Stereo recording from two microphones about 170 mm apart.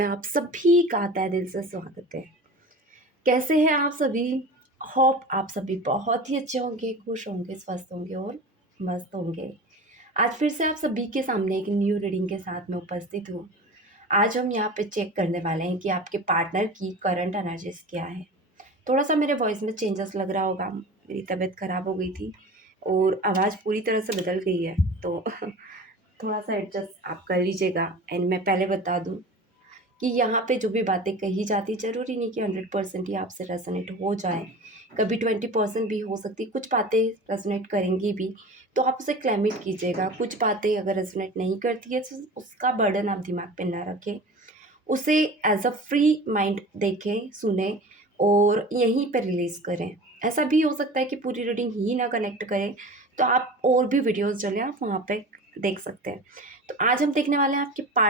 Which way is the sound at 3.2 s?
55° right (ahead or behind).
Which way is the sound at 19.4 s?
50° right (ahead or behind).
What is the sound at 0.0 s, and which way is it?
A woman's voice, 55° right (ahead or behind).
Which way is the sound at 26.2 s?
70° right (ahead or behind).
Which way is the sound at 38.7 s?
45° right (ahead or behind).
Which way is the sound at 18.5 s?
50° right (ahead or behind).